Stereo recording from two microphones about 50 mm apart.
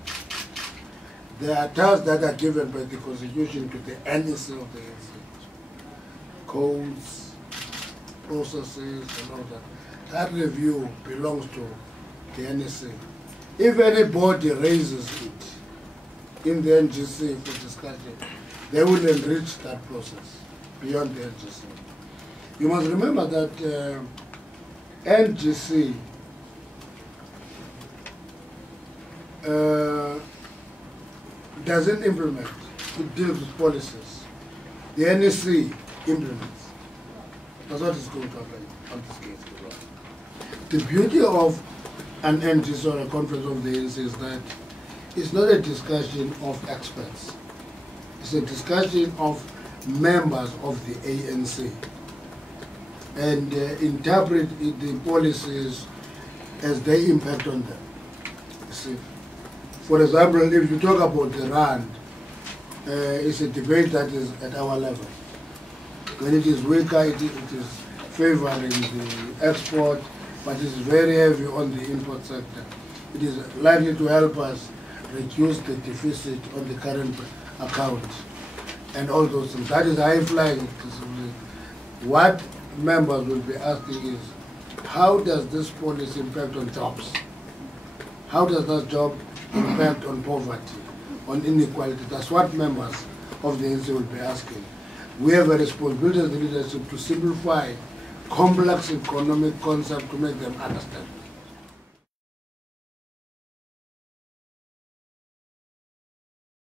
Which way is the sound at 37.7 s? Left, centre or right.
Centre.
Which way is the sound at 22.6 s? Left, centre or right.
Centre.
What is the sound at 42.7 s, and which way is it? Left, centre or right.
A man's voice, centre.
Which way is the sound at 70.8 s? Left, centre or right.
Centre.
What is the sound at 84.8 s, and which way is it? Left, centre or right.
Speech, centre.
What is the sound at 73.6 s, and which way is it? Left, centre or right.
A man's voice, centre.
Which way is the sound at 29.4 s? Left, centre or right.
Centre.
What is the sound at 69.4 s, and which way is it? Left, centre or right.
A man's voice, centre.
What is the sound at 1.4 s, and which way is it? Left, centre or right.
A man's voice, centre.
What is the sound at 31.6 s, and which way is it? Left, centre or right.
Speech, centre.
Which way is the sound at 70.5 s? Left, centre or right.
Right.